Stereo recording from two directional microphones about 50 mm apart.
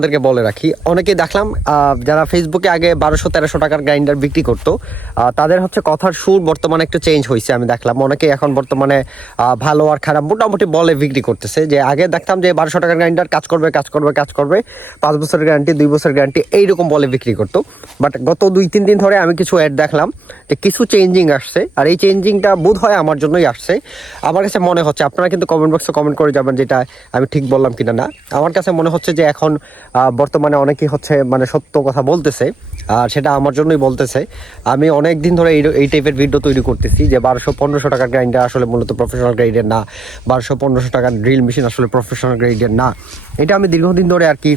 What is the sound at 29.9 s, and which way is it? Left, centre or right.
Speech, left.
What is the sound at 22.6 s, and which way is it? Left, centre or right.
A man's voice, left.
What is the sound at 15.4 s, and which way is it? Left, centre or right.
Speech, left.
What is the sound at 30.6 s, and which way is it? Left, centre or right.
Speech, left.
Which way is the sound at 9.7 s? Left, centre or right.
Centre.